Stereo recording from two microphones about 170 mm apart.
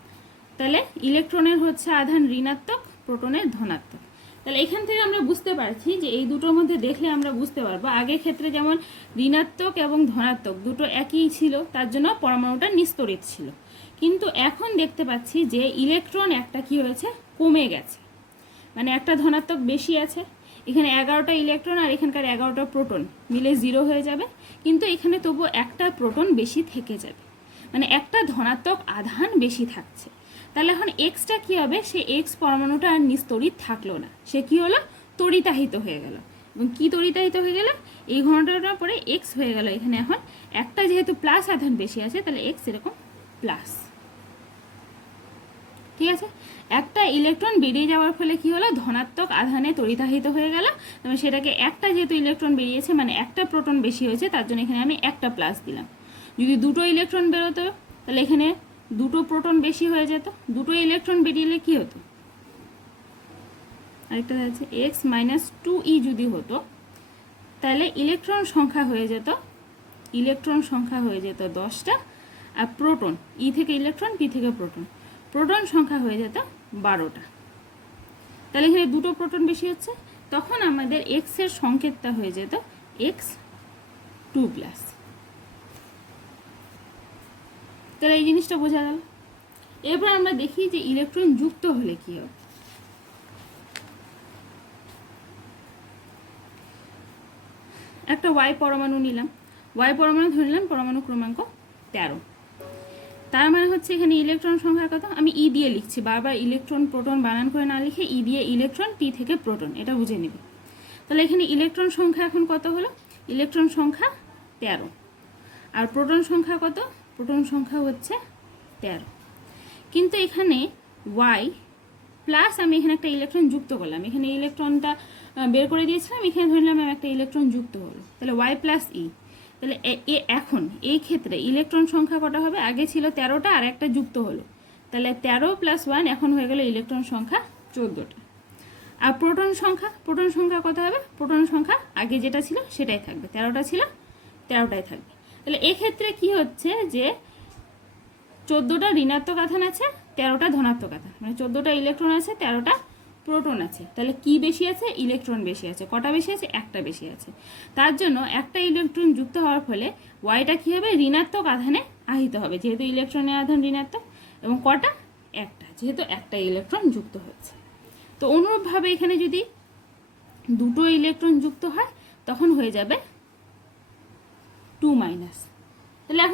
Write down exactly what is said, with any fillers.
তাহলে ইলেকট্রনের হচ্ছে আধান ঋণাত্মক, প্রোটনের ধনাত্মক। তাহলে এখান থেকে আমরা বুঝতে পারছি যে এই দুটোর মধ্যে দেখলে আমরা বুঝতে পারবো আগের ক্ষেত্রে যেমন ঋণাত্মক এবং ধনাত্মক দুটো একই ছিল, তার জন্য পরমাণুটা নিস্তড়িত ছিল। কিন্তু এখন দেখতে পাচ্ছি যে ইলেকট্রন একটা কি হয়েছে, কমে গেছে, মানে একটা ধনাত্মক বেশি আছে। এখানে এগারোটা ইলেকট্রন আর এখানকার এগারোটা প্রোটন মিলে জিরো হয়ে যাবে, কিন্তু এখানে তবু একটা প্রোটন বেশি থেকে যাবে, মানে একটা ধনাত্মক আধান বেশি থাকছে। তাহলে এখন এক্সটা কি হবে, সে এক্স পরমাণুটা আর নিস্তড়িত থাকলো না, সে কি হলো, তড়িতাহিত হয়ে গেল। এবং কি তড়িতাহিত হয়ে গেল, এই ঘনটার পরে এক্স হয়ে গেল। এখানে এখন একটা যেহেতু প্লাস আধান বেশি আছে, তাহলে এক্স এরকম প্লাস, ঠিক আছে। একটা ইলেকট্রন বেরিয়ে যাওয়ার ফলে কি হলো, ধনাত্মক আধানে তড়িতাহিত হয়ে গেল, এবং সেটাকে একটা যেহেতু ইলেকট্রন বেরিয়েছে মানে একটা প্রোটন বেশি হয়েছে, তার জন্য এখানে আমি একটা প্লাস দিলাম। যদি দুটো ইলেকট্রন বেরোতো তাহলে এখানে দুটো প্রোটন বেশি হয়ে যেত, দুটো ইলেকট্রন বেরিয়ে কি হতো, আরেকটা আছে এক্স মাইনাস টু ই যদি হতো, তাহলে ইলেকট্রন সংখ্যা হয়ে যেত ইলেকট্রন সংখ্যা হয়ে যেত দশটা, আর প্রোটন ই থেকে ইলেকট্রন, পি থেকে প্রোটন, প্রোটন সংখ্যা হয়ে যেত বারোটা। তাহলে এখানে দুটো প্রোটন বেশি হচ্ছে, তখন আমাদের এক্স এর সংকেতটা হয়ে যেত এক্স টু প্লাস। তাহলে এই জিনিসটা বোঝা গেল। এরপর আমরা দেখি যে ইলেকট্রন যুক্ত হলে কি হবে। একটা ওয়াই পরমাণু নিলাম, ওয়াই পরমাণু ধরে নিলাম পরমাণু ক্রমাঙ্ক তেরো। তার মানে হচ্ছে এখানে ইলেকট্রন সংখ্যা কত, আমি ই দিয়ে লিখছি, বারবার ইলেকট্রন প্রোটন বানান করে না লিখে ই দিয়ে ইলেকট্রন, পি থেকে প্রোটন, এটা বুঝে নিবে। তাহলে এখানে ইলেকট্রন সংখ্যা এখন কত হলো, ইলেকট্রন সংখ্যা তেরো, আর প্রোটন সংখ্যা কত, প্রোটন সংখ্যা হচ্ছে তেরো। কিন্তু এখানে ওয়াই প্লাস আমি এখানে একটা ইলেকট্রন যুক্ত করলাম, এখানে ইলেকট্রনটা বের করে দিয়েছিলাম, এখানে ধরলাম আমি একটা ইলেকট্রন যুক্ত হলো, তাহলে ওয়াই প্লাস ই। তাহলে এ এখন এই ক্ষেত্রে ইলেকট্রন সংখ্যা কটা হবে, আগে ছিল তেরোটা আর একটা যুক্ত হলো, তাহলে তেরো প্লাস ওয়ান এখন হয়ে গেল ইলেকট্রন সংখ্যা চোদ্দোটা। আর প্রোটন সংখ্যা, প্রোটন সংখ্যা কত হবে, প্রোটন সংখ্যা আগে যেটা ছিল সেটাই থাকবে, তেরোটা ছিল তেরোটাই থাকবে। তাহলে এক্ষেত্রে কি হচ্ছে যে চোদ্দোটা ঋণাত্মক আধান আছে, তেরোটা ধনাত্মক আধান, মানে চোদ্দোটা ইলেকট্রন আছে, তেরোটা প্রোটন আছে। তাহলে কি বেশি আছে, ইলেকট্রন বেশি আছে। কটা বেশি আছে, একটা বেশি আছে। তার জন্য একটা ইলেকট্রন যুক্ত হওয়ার ফলে ওয়াইটা কী হবে, ঋণাত্মক আধানে আহিত হবে, যেহেতু ইলেকট্রনের আধান ঋণাত্মক, এবং কটা, একটা, যেহেতু একটা ইলেকট্রন যুক্ত হচ্ছে। তো অনুরূপভাবে এখানে যদি দুটো ইলেকট্রন যুক্ত হয় তখন হয়ে যাবে টু মাইনাস। তাহলে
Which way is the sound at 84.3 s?
45° left (ahead or behind).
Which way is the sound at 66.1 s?
45° left (ahead or behind).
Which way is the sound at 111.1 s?
50° left (ahead or behind).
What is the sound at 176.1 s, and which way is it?
A woman's voice, 30° left (ahead or behind).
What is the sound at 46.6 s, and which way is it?
A woman's voice, 45° left (ahead or behind).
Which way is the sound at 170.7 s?
45° left (ahead or behind).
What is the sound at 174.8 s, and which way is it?
A woman's voice, 40° left (ahead or behind).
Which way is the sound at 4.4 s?
35° left (ahead or behind).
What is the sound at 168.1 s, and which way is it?
A woman's voice, 45° left (ahead or behind).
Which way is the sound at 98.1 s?
50° left (ahead or behind).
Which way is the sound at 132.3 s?
50° left (ahead or behind).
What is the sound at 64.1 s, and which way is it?
A woman's voice, 50° left (ahead or behind).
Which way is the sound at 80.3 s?
60° left (ahead or behind).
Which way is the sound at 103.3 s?
55° left (ahead or behind).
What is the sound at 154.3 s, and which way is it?
A woman's voice, 35° left (ahead or behind).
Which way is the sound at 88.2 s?
40° left (ahead or behind).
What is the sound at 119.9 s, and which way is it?
A woman's voice, 50° left (ahead or behind).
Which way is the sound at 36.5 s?
60° left (ahead or behind).